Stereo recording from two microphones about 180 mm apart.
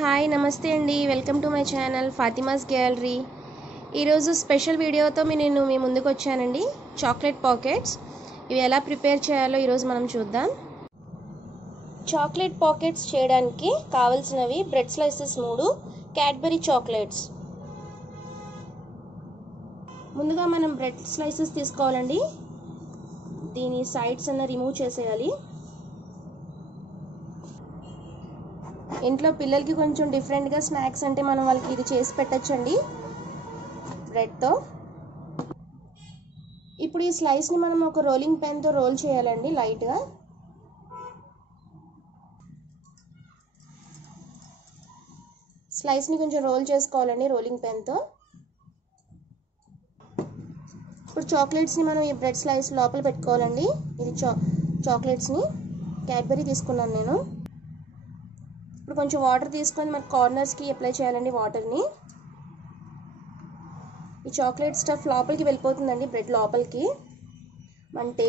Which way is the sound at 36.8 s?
25° right (ahead or behind).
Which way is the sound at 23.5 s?
10° right (ahead or behind).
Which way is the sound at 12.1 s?
5° left (ahead or behind).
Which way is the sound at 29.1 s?
25° right (ahead or behind).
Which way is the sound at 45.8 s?
25° right (ahead or behind).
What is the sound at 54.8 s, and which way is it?
A woman's voice, 20° right (ahead or behind).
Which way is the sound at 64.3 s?
20° right (ahead or behind).